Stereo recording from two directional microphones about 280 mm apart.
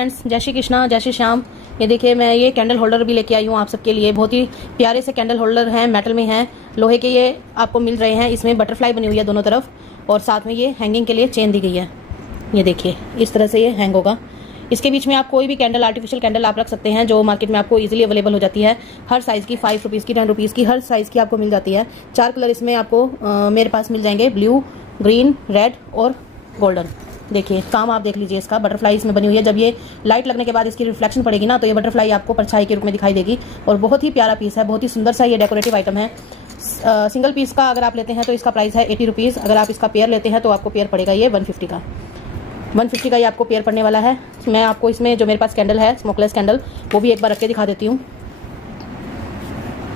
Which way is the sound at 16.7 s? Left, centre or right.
Left.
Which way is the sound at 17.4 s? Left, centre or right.
Left.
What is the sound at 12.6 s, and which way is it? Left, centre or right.
A woman's voice, left.